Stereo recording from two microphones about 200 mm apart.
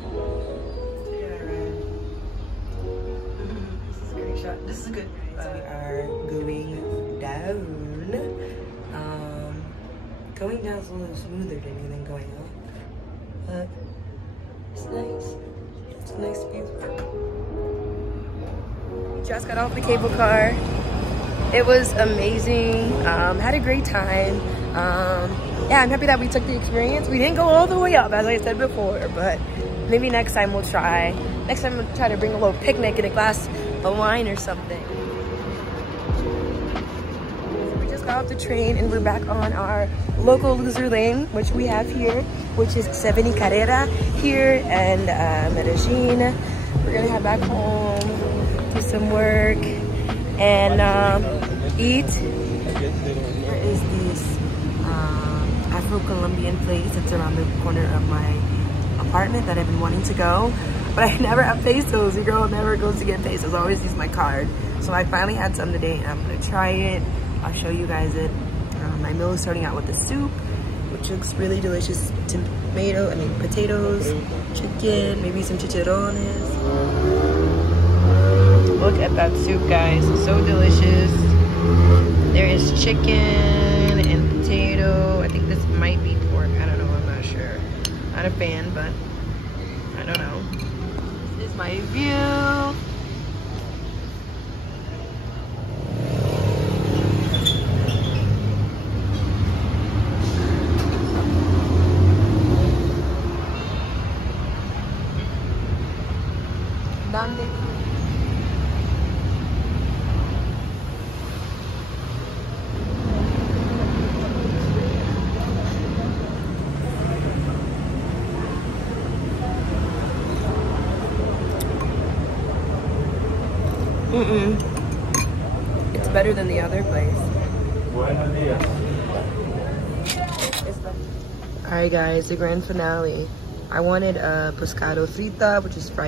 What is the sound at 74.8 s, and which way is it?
Speech, centre (ahead or behind).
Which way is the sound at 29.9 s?
10° left (ahead or behind).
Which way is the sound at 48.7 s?
10° left (ahead or behind).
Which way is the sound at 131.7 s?
20° right (ahead or behind).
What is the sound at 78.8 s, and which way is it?
Speech, 5° right (ahead or behind).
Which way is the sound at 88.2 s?
10° right (ahead or behind).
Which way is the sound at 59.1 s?
10° left (ahead or behind).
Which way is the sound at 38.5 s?
15° left (ahead or behind).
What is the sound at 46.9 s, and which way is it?
Speech, 15° left (ahead or behind).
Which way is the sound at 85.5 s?
5° right (ahead or behind).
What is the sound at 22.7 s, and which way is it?
A woman's voice, 10° left (ahead or behind).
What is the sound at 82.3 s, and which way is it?
Speech, 5° right (ahead or behind).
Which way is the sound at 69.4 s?
10° left (ahead or behind).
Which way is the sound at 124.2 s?
Centre (ahead or behind).